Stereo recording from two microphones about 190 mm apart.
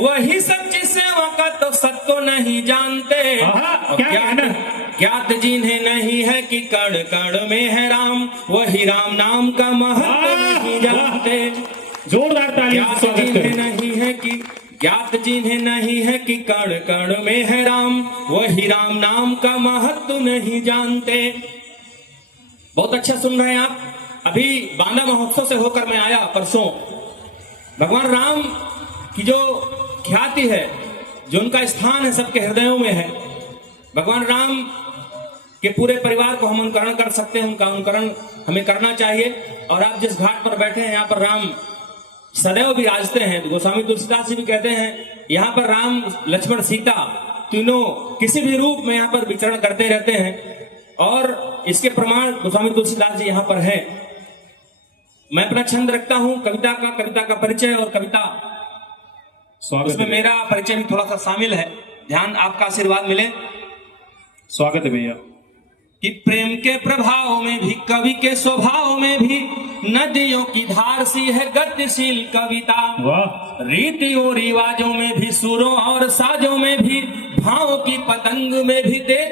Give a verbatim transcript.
वही सच्चे सेवा का तो सत्य नहीं जानते, ज्ञात जिन्हें नहीं है कि कण कण में है राम, वही राम नाम का महत्व नहीं जानते। जोरदार तालियां जिन्हें नहीं है कि ज्ञात जिन्हें नहीं है कि कण कण में है राम, वही राम नाम का महत्व नहीं जानते। बहुत अच्छा सुन रहे हैं आप। अभी बांदा महोत्सव से होकर मैं आया परसों। भगवान राम की जो ख्याति है, जो उनका स्थान है सबके हृदयों में है। भगवान राम के पूरे परिवार को हम अनुकरण कर सकते हैं, उनका अनुकरण हमें करना चाहिए। और आप जिस घाट पर बैठे हैं यहाँ पर राम सदैव विराजते हैं। गोस्वामी तुलसीदास जी भी कहते हैं यहाँ पर राम लक्ष्मण सीता तीनों किसी भी रूप में यहाँ पर विचरण करते रहते हैं, और इसके प्रमाण गोस्वामी तुलसीदास जी यहाँ पर हैं। मैं अपना छंद रखता हूँ कविता का, कविता का परिचय और कविता, उसमें मेरा परिचय भी थोड़ा सा शामिल है। ध्यान, आपका आशीर्वाद मिले। स्वागत है भैया। कि प्रेम के प्रभाव में भी, कवि के स्वभाव में भी नदियों की धार सी है गतिशील कविता। रीति और रिवाजों में भी, सुरों और साजों में भी, भावों की पतंग में भी दे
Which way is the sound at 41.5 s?
55° left (ahead or behind).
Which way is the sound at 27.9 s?
40° left (ahead or behind).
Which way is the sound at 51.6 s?
40° left (ahead or behind).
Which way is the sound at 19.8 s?
40° left (ahead or behind).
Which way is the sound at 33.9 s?
40° left (ahead or behind).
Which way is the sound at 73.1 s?
35° left (ahead or behind).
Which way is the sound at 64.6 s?
40° right (ahead or behind).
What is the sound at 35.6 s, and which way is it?
A man's voice, 40° left (ahead or behind).